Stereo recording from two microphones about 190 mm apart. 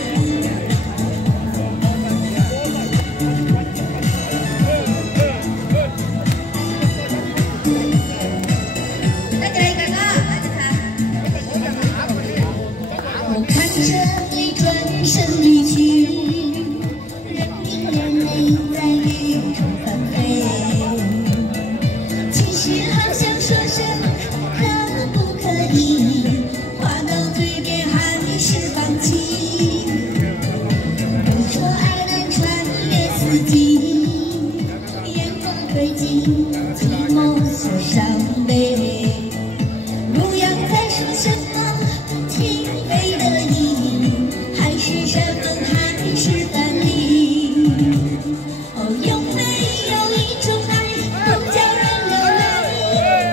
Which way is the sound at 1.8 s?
35° left (ahead or behind).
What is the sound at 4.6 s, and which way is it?
Music, 40° left (ahead or behind).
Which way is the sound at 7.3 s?
40° left (ahead or behind).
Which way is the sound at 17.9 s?
40° left (ahead or behind).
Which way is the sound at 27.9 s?
35° left (ahead or behind).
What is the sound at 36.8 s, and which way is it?
Music, 35° left (ahead or behind).